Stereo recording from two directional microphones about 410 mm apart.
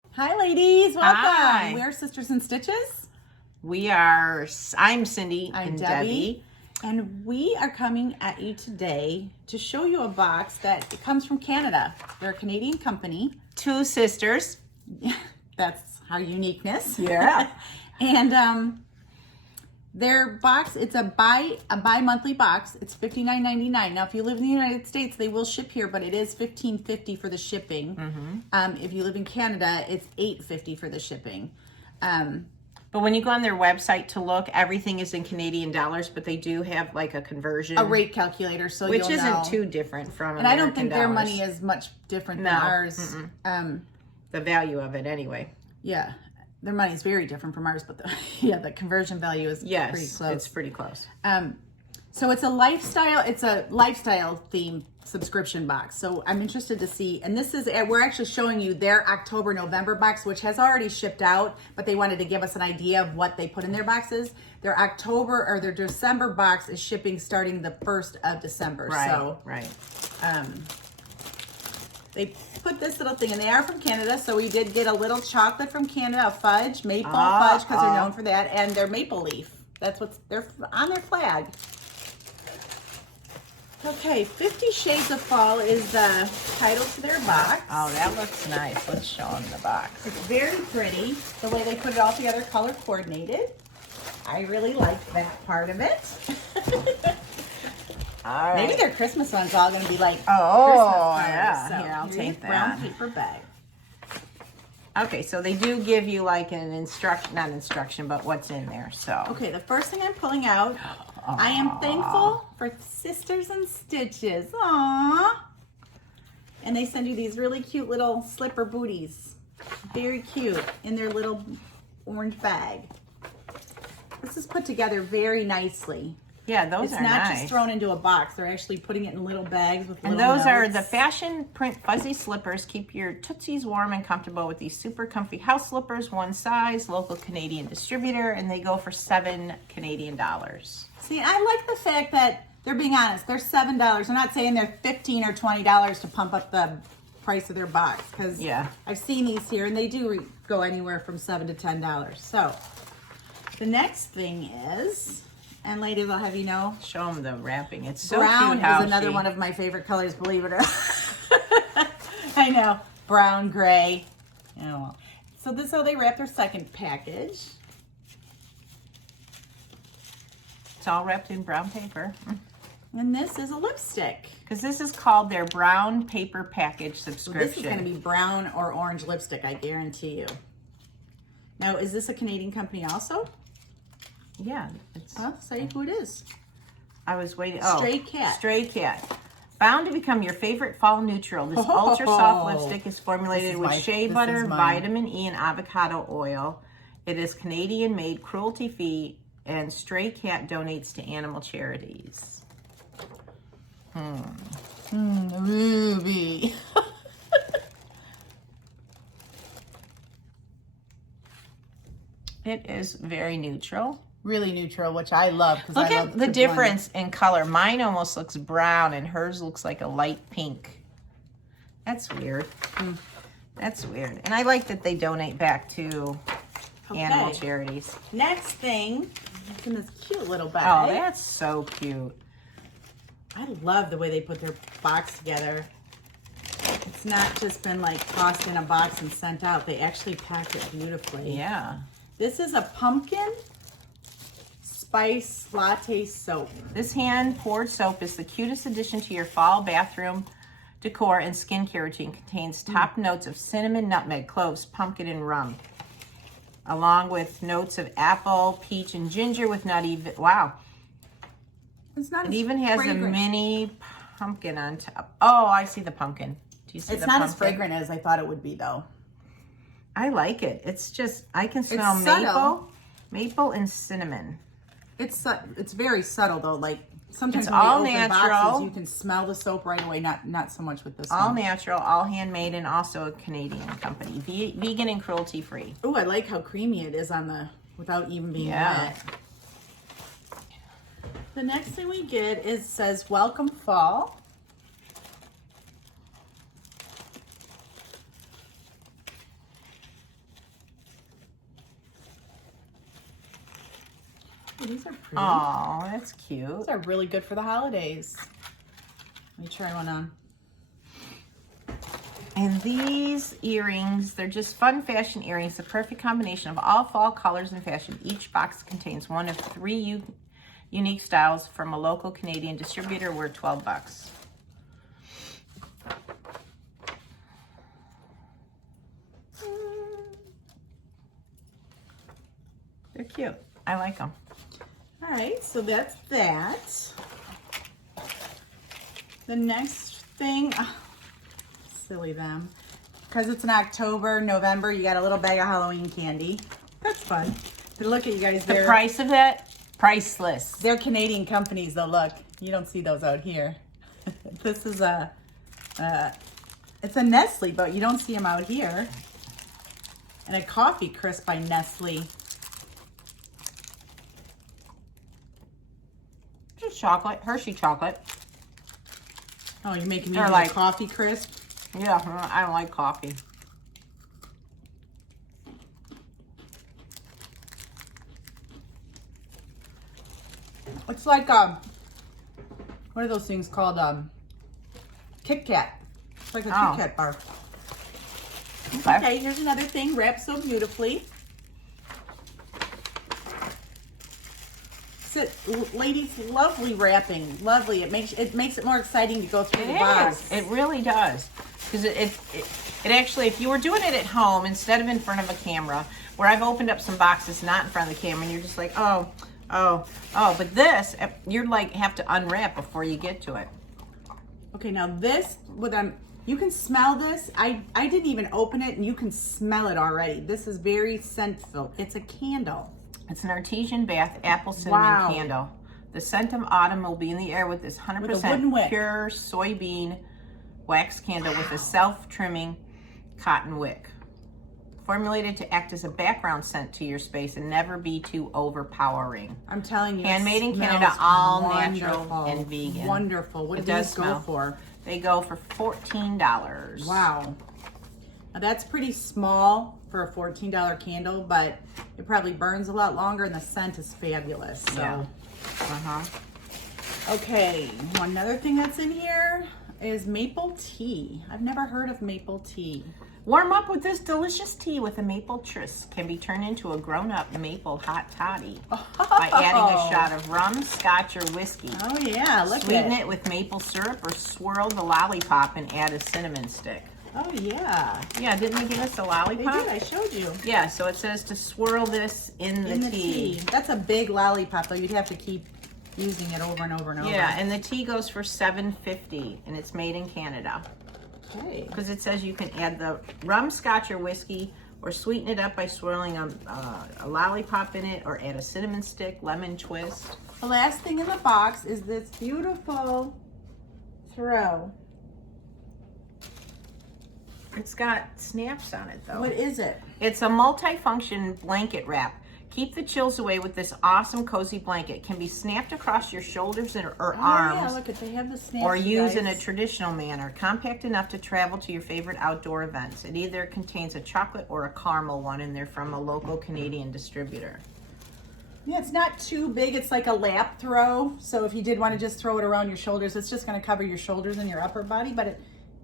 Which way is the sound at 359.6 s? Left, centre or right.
Centre.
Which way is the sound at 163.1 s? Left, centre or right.
Centre.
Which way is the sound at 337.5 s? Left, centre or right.
Centre.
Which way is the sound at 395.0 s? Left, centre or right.
Centre.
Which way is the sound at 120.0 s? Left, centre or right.
Centre.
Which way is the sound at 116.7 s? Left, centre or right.
Centre.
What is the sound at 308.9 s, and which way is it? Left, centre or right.
Sewing machine, centre.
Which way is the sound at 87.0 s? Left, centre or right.
Centre.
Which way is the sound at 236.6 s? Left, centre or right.
Centre.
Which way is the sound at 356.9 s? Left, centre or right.
Centre.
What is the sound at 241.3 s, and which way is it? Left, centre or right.
Speech, centre.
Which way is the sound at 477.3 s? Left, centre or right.
Centre.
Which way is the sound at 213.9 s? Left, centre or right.
Centre.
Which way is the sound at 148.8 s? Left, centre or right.
Centre.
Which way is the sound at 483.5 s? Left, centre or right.
Centre.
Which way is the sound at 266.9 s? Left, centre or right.
Centre.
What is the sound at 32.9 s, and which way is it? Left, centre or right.
A woman's voice, centre.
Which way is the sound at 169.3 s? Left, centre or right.
Centre.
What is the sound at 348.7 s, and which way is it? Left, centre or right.
A woman's voice, centre.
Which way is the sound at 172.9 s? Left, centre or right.
Centre.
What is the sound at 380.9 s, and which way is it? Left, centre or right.
Speech, centre.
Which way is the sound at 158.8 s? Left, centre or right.
Centre.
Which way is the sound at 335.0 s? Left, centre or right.
Centre.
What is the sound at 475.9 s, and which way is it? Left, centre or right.
Speech, centre.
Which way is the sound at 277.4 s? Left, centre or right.
Centre.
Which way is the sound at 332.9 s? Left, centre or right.
Centre.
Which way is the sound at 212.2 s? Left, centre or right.
Centre.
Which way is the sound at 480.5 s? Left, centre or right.
Centre.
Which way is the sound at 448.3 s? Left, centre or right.
Centre.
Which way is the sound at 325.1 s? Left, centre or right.
Centre.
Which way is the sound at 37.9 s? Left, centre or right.
Centre.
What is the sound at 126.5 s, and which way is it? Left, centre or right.
Speech, centre.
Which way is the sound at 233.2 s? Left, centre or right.
Centre.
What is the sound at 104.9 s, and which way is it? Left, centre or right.
Speech, centre.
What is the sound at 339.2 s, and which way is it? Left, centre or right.
Speech, centre.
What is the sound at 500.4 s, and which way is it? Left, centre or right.
A woman's voice, centre.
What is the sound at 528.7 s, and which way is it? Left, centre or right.
A woman's voice, centre.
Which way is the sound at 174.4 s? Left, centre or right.
Centre.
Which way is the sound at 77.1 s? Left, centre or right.
Centre.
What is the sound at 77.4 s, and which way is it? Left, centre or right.
Speech, centre.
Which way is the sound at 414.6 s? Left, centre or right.
Centre.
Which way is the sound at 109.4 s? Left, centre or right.
Centre.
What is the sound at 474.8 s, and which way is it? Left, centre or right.
Speech, centre.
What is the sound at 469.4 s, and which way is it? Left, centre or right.
Speech, centre.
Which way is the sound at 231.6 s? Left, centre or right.
Centre.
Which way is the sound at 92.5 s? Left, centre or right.
Centre.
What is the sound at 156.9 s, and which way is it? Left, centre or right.
Speech, centre.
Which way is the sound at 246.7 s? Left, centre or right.
Centre.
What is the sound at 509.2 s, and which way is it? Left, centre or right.
A woman's voice, centre.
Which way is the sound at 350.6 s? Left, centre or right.
Centre.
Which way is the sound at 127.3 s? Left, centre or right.
Centre.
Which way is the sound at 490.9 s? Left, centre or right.
Centre.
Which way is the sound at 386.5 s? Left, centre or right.
Centre.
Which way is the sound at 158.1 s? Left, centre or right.
Centre.